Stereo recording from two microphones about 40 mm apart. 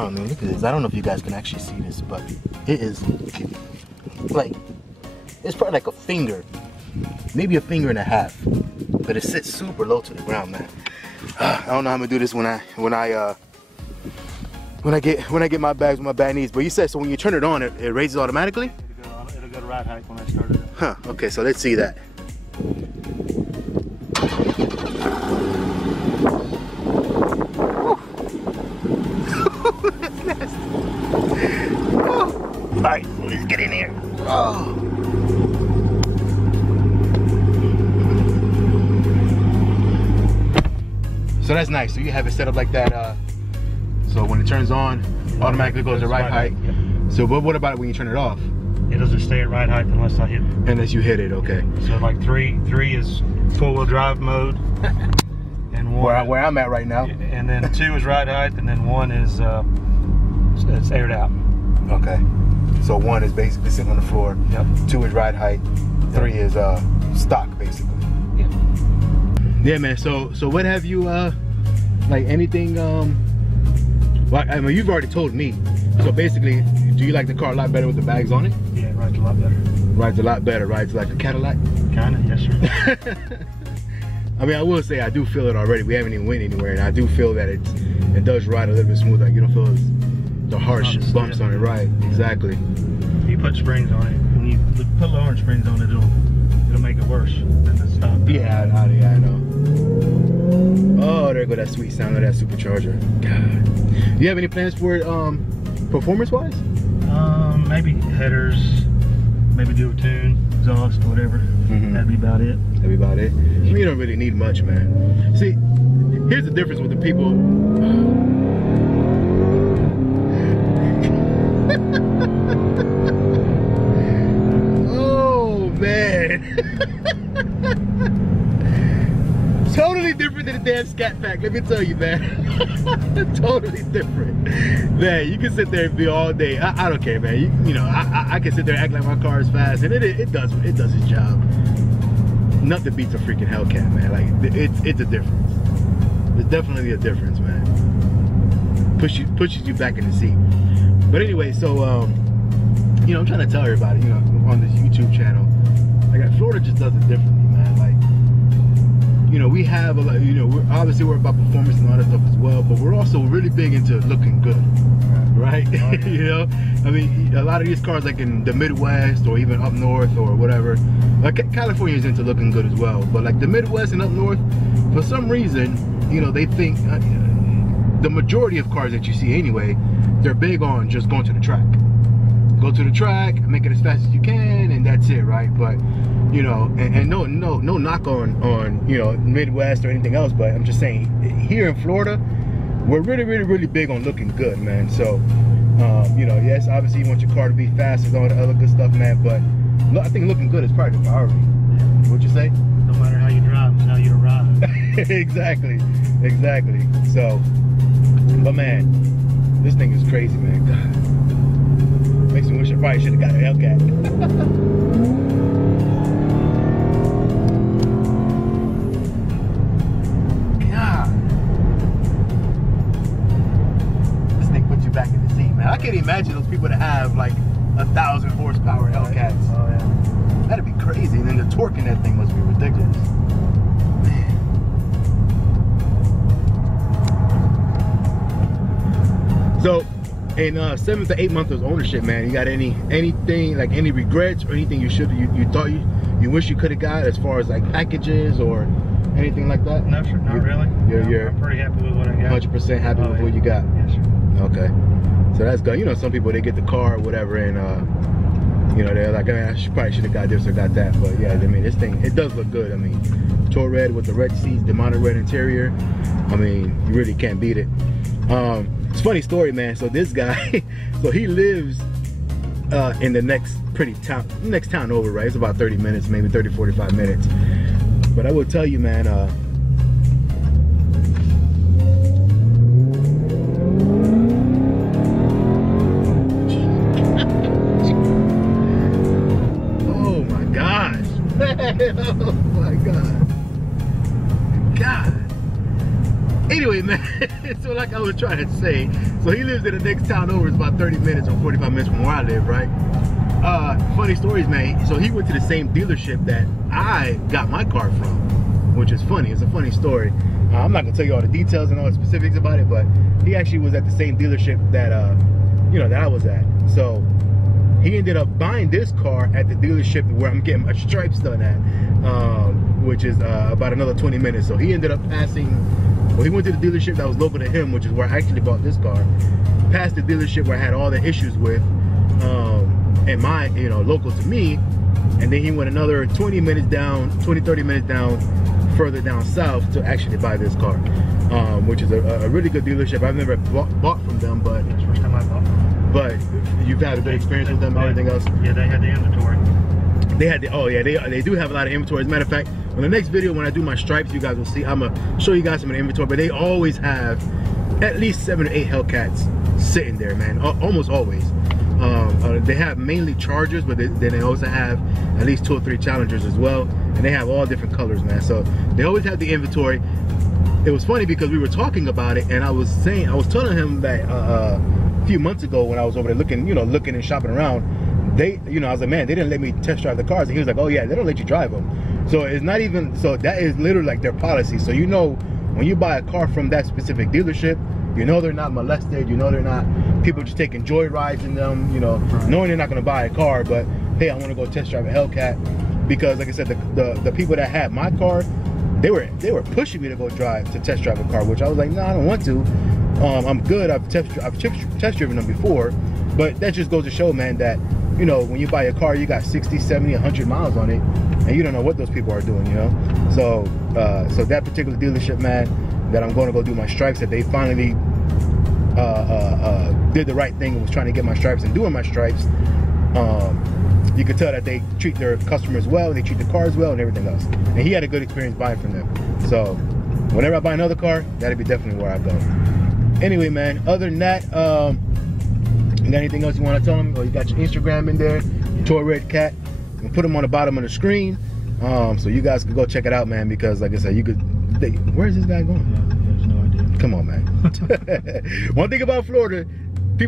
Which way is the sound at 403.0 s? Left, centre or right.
Centre.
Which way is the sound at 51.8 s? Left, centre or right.
Centre.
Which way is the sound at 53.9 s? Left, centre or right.
Centre.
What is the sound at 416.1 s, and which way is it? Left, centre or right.
Speech, centre.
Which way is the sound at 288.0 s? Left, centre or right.
Centre.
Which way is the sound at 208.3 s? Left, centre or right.
Centre.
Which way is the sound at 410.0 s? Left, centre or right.
Centre.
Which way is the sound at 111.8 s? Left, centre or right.
Centre.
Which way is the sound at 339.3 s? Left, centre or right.
Centre.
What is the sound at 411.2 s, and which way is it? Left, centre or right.
Speech, centre.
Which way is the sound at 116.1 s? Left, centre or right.
Centre.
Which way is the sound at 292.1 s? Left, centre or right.
Centre.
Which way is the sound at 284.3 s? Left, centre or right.
Centre.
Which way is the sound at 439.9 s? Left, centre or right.
Centre.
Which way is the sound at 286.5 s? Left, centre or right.
Centre.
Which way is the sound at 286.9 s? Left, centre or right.
Centre.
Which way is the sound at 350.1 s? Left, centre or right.
Centre.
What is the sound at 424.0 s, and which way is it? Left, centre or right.
Speech, centre.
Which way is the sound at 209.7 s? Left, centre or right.
Centre.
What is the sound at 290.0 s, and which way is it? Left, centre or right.
Vehicle, centre.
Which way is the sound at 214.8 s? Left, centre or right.
Centre.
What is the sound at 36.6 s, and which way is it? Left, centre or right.
Vehicle, centre.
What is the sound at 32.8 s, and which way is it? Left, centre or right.
Vehicle, centre.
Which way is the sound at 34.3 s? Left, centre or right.
Right.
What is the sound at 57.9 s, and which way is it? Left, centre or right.
Speech, centre.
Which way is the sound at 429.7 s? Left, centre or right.
Centre.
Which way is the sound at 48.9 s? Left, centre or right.
Centre.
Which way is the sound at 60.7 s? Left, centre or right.
Centre.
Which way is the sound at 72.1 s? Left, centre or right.
Centre.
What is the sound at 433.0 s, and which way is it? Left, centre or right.
Speech, centre.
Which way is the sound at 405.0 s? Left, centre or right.
Centre.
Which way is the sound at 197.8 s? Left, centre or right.
Centre.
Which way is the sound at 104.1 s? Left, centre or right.
Centre.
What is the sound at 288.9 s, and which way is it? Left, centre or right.
Music, centre.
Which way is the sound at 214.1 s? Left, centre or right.
Centre.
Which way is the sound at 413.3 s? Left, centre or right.
Centre.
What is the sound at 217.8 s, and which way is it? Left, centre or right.
Vehicle, centre.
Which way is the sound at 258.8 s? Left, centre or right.
Centre.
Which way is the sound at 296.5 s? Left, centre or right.
Centre.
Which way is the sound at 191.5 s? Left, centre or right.
Centre.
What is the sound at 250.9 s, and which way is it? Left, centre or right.
Speech, centre.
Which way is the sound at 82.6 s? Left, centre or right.
Centre.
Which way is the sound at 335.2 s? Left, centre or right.
Centre.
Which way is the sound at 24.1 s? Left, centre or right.
Centre.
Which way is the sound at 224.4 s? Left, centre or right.
Centre.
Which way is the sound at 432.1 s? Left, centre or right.
Centre.